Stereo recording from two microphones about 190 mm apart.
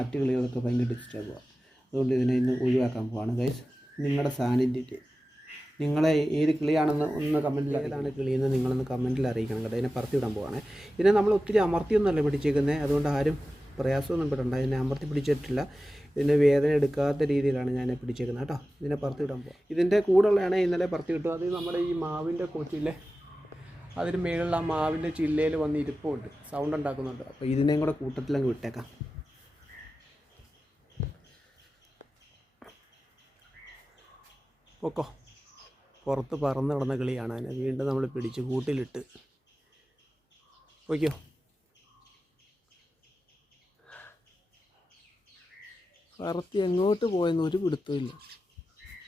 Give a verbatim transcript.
പാർട്ടികളിലൊക്കെ ഭയങ്കര ഡിസ്റ്റർബാണ്. അതുകൊണ്ട് ഇതിനെ ഇന്ന് ഒഴിവാക്കാൻ പോവാണ് ഗൈസ്. നിങ്ങളുടെ സാന്നിധ്യത്തെ നിങ്ങളെ ഏത് കിളിയാണെന്ന് ഒന്ന് കമൻറ്റിൽ ഏതാണ് കിളിയെന്ന് നിങ്ങളൊന്ന് കമൻറ്റിൽ അറിയിക്കണം കേട്ടോ. ഇതിനെ പറത്തി വിടാൻ പോവാണ്. ഇതിനെ നമ്മൾ ഒത്തിരി അമർത്തിയൊന്നുമല്ല പിടിച്ചേക്കുന്നത്, അതുകൊണ്ട് ആരും പ്രയാസമൊന്നും പെടണ്ട. ഇതിനെ അമർത്തി പിടിച്ചിട്ടില്ല, ഇതിൻ്റെ വേദന എടുക്കാത്ത രീതിയിലാണ് ഞാൻ പിടിച്ചേക്കുന്നത് കേട്ടോ. ഇതിനെ പറത്തി വിടാൻ പോകാം. ഇതിൻ്റെ കൂടുള്ളതാണ് ഇന്നലെ പറത്തി കിട്ടും. അത് നമ്മുടെ ഈ മാവിൻ്റെ കൊച്ചിലെ അതിന് മേലുള്ള ആ മാവിൻ്റെ ചില്ലയിൽ വന്ന് ഇരിപ്പുണ്ട്, സൗണ്ട് ഉണ്ടാക്കുന്നുണ്ട്. അപ്പോൾ ഇതിനെയും കൂടെ കൂട്ടത്തിലങ്ങ് വിട്ടേക്കാം. ഓക്കോ പുറത്ത് പറന്ന് നടന്ന കിളിയാണ്. അതിനെ വീണ്ടും നമ്മൾ പിടിച്ച് കൂട്ടിലിട്ട് ഓക്കോ പറത്തി എങ്ങോട്ട് പോയെന്ന് ഒരു പിടുത്തമില്ല.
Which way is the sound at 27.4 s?
30° left (ahead or behind).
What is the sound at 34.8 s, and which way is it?
Speech, centre (ahead or behind).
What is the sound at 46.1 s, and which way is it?
Speech, 20° left (ahead or behind).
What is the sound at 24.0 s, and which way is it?
A man's voice, 5° right (ahead or behind).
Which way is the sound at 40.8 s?
5° right (ahead or behind).